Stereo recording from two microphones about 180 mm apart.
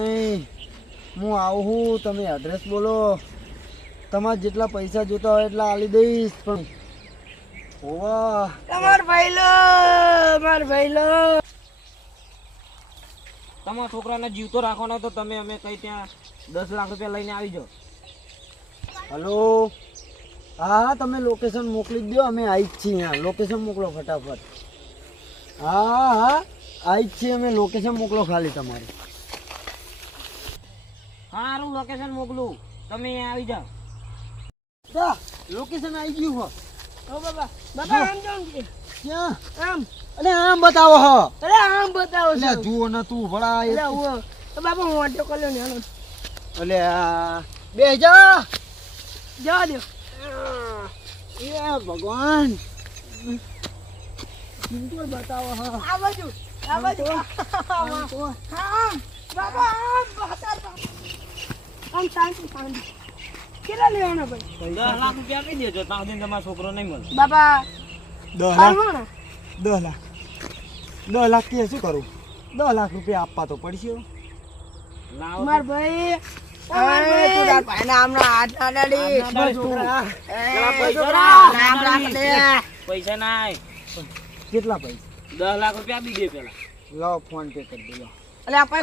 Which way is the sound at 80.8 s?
5° right (ahead or behind).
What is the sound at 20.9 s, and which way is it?
Speech, 25° left (ahead or behind).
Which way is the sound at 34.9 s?
10° left (ahead or behind).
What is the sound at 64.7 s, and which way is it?
Speech, 35° left (ahead or behind).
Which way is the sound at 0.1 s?
5° left (ahead or behind).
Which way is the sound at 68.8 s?
Centre (ahead or behind).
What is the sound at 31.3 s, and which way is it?
Speech, 20° left (ahead or behind).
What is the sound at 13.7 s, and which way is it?
Speech, 35° left (ahead or behind).